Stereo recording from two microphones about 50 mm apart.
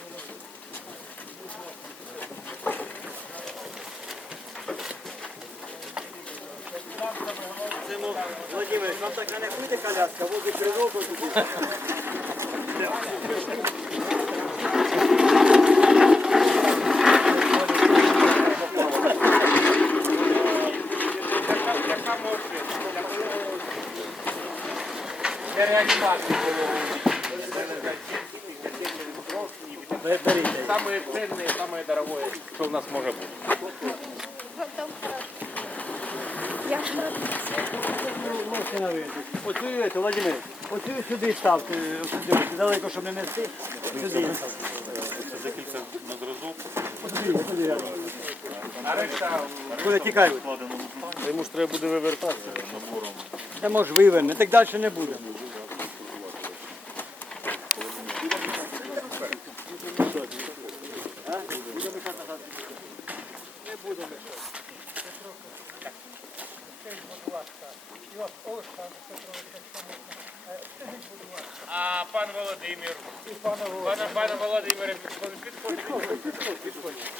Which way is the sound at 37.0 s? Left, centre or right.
Left.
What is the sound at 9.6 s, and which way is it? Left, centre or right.
Speech, right.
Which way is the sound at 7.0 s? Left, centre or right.
Left.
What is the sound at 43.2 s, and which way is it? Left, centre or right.
Speech, right.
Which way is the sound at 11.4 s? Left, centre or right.
Right.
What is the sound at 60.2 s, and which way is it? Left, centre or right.
Pigeon, right.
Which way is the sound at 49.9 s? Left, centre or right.
Right.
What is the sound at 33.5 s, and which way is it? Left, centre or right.
Speech, left.